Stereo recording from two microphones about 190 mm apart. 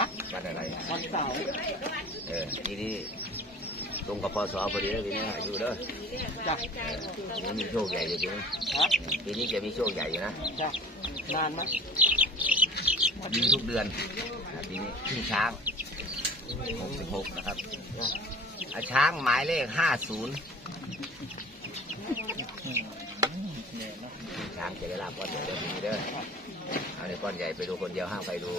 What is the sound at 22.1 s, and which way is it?
Chicken, 15° right (ahead or behind).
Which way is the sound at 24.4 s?
Centre (ahead or behind).